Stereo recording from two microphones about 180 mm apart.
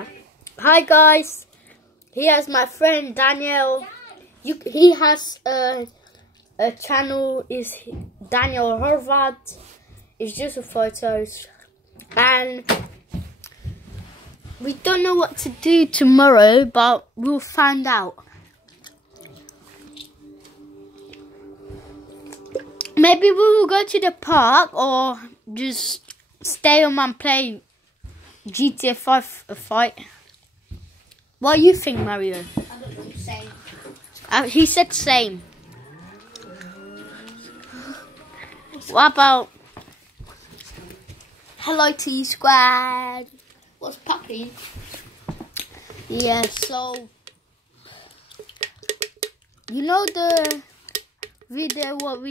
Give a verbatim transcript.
Hi guys, here's my friend Daniel. You, he has a, a channel, is Daniel Horvath. It's just a photos, and we don't know what to do tomorrow, but we'll find out. Maybe we will go to the park or just stay home and play G T A five a fight. What do you think, Mario? I don't know, same. Uh, he said same. What about hello T Squad? What's popping? Yeah, so you know the video what we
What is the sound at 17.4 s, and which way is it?
Speech, 20° left (ahead or behind).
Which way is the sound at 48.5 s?
40° right (ahead or behind).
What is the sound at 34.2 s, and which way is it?
Speech, 5° left (ahead or behind).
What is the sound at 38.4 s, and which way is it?
Speech, 10° left (ahead or behind).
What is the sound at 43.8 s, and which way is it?
A woman's voice, 45° left (ahead or behind).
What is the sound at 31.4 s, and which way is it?
Speech, 15° left (ahead or behind).